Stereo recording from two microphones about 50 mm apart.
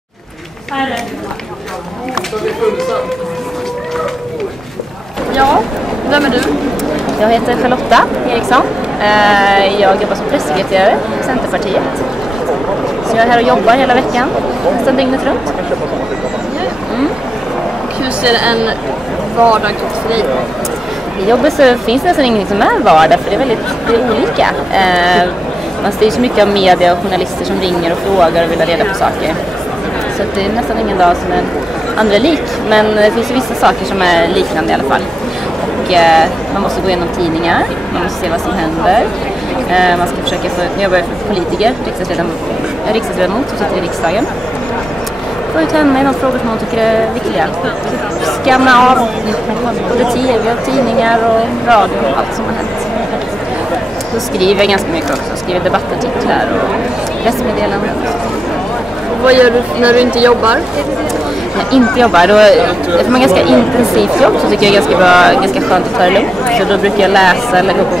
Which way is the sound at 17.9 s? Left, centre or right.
Right.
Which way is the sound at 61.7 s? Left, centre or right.
Centre.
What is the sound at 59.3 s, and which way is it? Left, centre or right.
A man's voice, right.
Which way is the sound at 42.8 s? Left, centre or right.
Centre.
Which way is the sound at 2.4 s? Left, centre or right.
Centre.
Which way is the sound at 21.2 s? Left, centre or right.
Centre.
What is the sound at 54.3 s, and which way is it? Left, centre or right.
Speech, centre.